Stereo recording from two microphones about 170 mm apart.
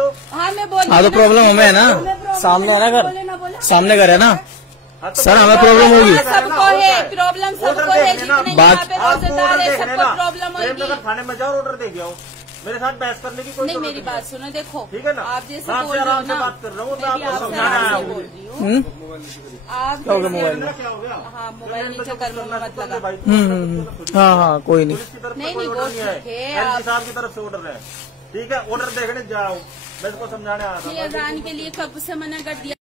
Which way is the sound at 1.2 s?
70° left (ahead or behind).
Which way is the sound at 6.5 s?
Centre (ahead or behind).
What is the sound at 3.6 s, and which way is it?
Speech, 45° left (ahead or behind).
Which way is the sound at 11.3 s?
15° left (ahead or behind).